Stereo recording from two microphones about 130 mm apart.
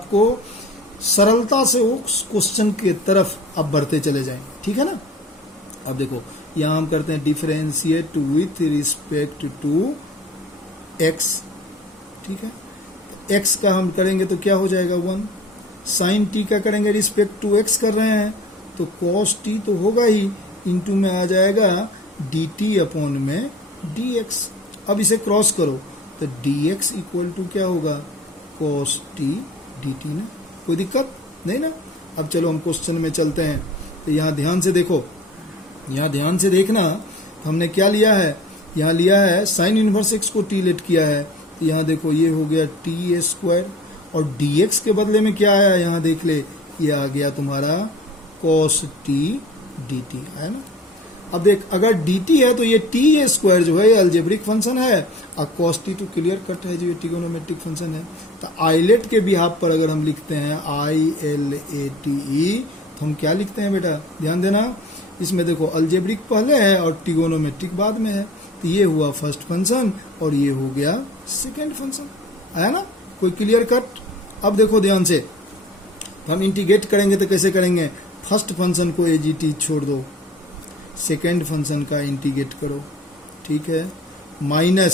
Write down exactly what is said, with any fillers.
को सरलता से उस क्वेश्चन की तरफ अब बढ़ते चले जाएं, ठीक है ना। अब देखो यहां हम करते हैं differentiate with respect to x, ठीक है। एक्स का हम करेंगे तो क्या हो जाएगा वन, साइन टी का करेंगे रिस्पेक्ट टू एक्स कर रहे हैं तो कॉस टी तो होगा ही, इंटू में आ जाएगा डी टी अपॉन में डी एक्स। अब इसे क्रॉस करो तो डी एक्स इक्वल टू क्या होगा, कॉस टी डी टी ना, कोई दिक्कत नहीं ना। अब चलो हम क्वेश्चन में चलते हैं, तो यहाँ ध्यान से देखो, यहाँ ध्यान से देखना, हमने क्या लिया है, यहाँ लिया है साइन इनवर्स एक्स को टी लेट किया है, तो यहाँ देखो ये हो गया टी ए स्क्वायर, और डी एक्स के बदले में क्या आया, यहाँ देख ले, ये आ गया तुम्हारा कॉस टी डी टी, है ना। अब देख अगर dt है तो ये टी ए स्क्वायर जो है ये अलजेब्रिक फंक्शन है, और कॉस टी तो क्लियर कट है जो ये ट्रिगोनोमेट्रिक फंक्शन है। तो आइलेट के बिहाफ पर अगर हम लिखते हैं I L A T E तो हम क्या लिखते हैं बेटा, ध्यान देना, इसमें देखो अलजेब्रिक पहले है और ट्रिगोनोमेट्रिक बाद में है, तो ये हुआ फर्स्ट फंक्शन और ये हो गया सेकेंड फंक्शन, आया ना, कोई क्लियर कट। अब देखो ध्यान से, तो हम इंटीग्रेट करेंगे तो कैसे करेंगे, फर्स्ट फंक्शन को ए जी टी छोड़ दो, सेकेंड फंक्शन का इंटीग्रेट करो, ठीक है, माइनस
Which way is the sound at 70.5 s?
90° left.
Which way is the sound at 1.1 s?
65° left (ahead or behind).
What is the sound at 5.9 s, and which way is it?
Speech, 65° left (ahead or behind).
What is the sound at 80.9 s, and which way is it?
Speech, 85° left.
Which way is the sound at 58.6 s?
75° left (ahead or behind).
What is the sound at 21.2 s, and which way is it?
Speech, 80° left.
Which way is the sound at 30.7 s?
70° left (ahead or behind).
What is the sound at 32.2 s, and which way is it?
Speech, 70° left (ahead or behind).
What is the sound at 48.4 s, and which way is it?
Speech, 75° left (ahead or behind).